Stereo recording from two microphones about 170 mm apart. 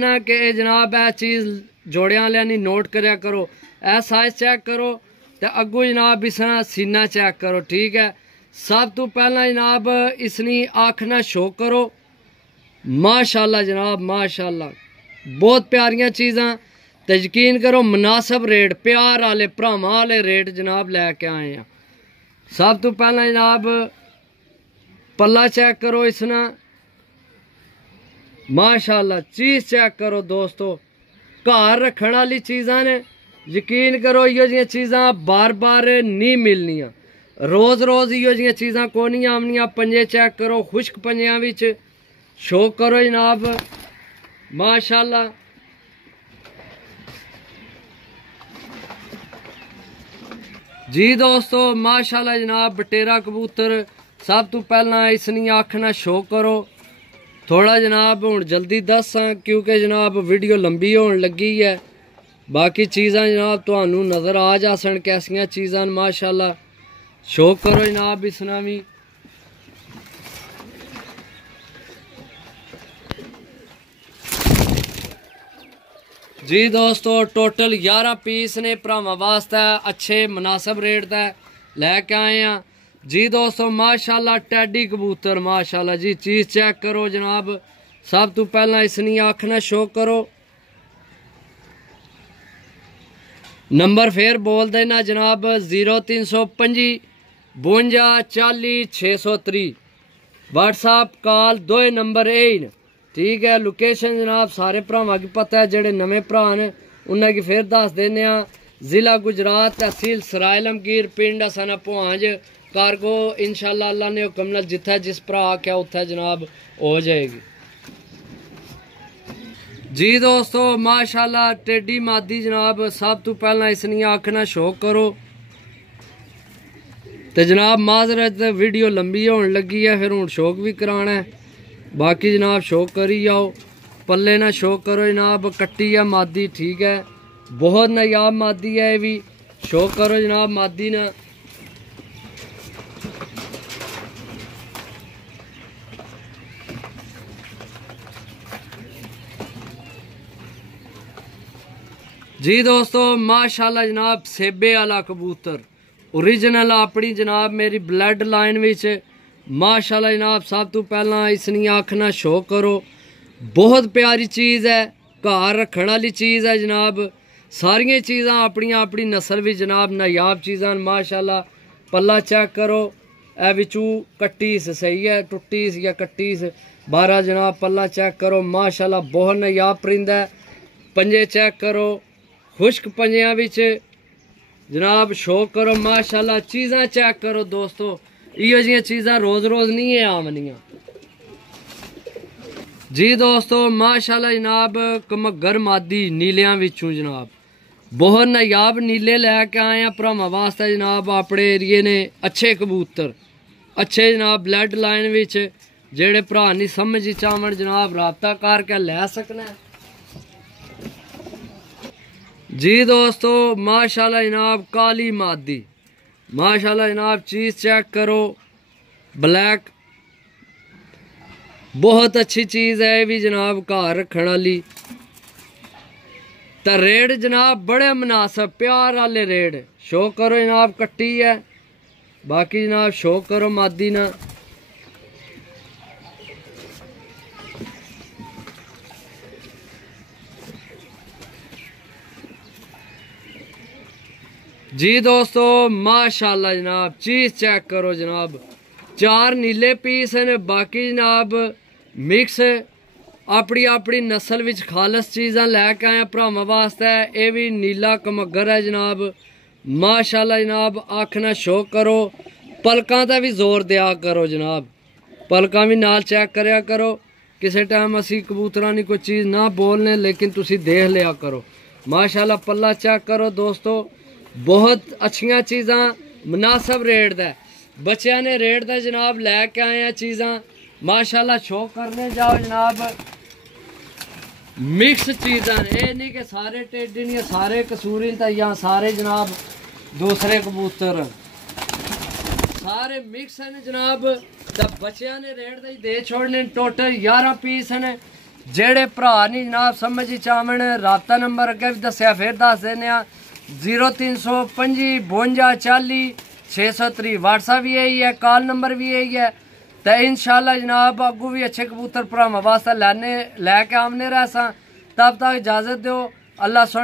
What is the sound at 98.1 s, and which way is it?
Speech, 60° left (ahead or behind).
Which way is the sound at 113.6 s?
60° left (ahead or behind).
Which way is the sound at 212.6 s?
65° left (ahead or behind).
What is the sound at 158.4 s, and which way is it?
Speech, 60° left (ahead or behind).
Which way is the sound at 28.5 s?
55° left (ahead or behind).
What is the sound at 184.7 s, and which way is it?
Speech, 50° left (ahead or behind).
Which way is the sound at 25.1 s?
60° left (ahead or behind).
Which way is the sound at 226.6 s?
60° left (ahead or behind).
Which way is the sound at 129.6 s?
Centre (ahead or behind).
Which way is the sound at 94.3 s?
55° left (ahead or behind).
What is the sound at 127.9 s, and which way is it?
Speech, centre (ahead or behind).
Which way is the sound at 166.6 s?
60° left (ahead or behind).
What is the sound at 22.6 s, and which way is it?
A man's voice, 60° left (ahead or behind).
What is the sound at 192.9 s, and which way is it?
Speech, 60° left (ahead or behind).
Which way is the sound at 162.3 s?
Centre (ahead or behind).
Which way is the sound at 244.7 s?
65° left (ahead or behind).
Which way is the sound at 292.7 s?
65° right (ahead or behind).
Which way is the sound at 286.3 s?
75° right (ahead or behind).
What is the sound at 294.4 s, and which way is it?
Speech, 80° right.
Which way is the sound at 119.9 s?
70° left (ahead or behind).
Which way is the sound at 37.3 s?
40° left (ahead or behind).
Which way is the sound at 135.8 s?
65° left (ahead or behind).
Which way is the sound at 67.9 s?
65° left (ahead or behind).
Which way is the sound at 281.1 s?
70° left (ahead or behind).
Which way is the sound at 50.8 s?
65° left (ahead or behind).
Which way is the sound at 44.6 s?
55° left (ahead or behind).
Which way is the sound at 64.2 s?
65° left (ahead or behind).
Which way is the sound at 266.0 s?
65° left (ahead or behind).